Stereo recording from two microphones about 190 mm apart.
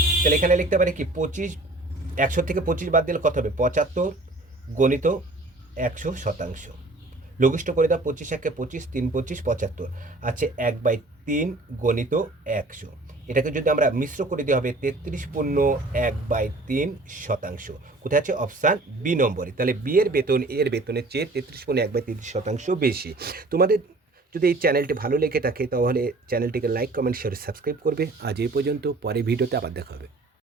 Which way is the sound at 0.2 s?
45° right (ahead or behind).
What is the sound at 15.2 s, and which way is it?
Speech, 45° right (ahead or behind).